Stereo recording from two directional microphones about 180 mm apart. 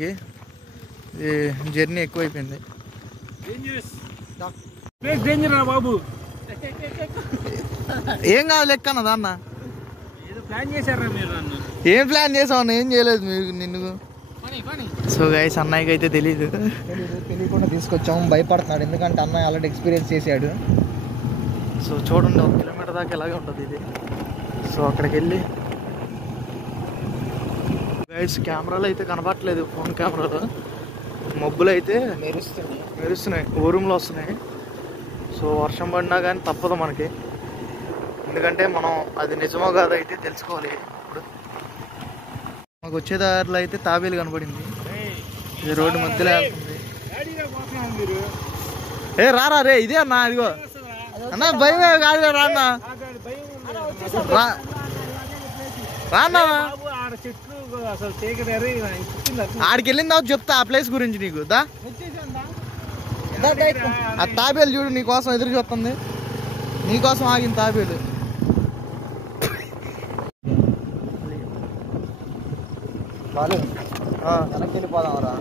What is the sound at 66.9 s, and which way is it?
Speech, 5° left (ahead or behind).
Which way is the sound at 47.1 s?
60° right (ahead or behind).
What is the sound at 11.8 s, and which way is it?
Speech, centre (ahead or behind).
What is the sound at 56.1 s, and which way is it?
Speech, centre (ahead or behind).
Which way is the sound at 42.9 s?
Centre (ahead or behind).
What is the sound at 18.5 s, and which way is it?
Speech, 70° right (ahead or behind).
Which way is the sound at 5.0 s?
10° right (ahead or behind).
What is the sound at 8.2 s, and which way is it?
Speech, 10° left (ahead or behind).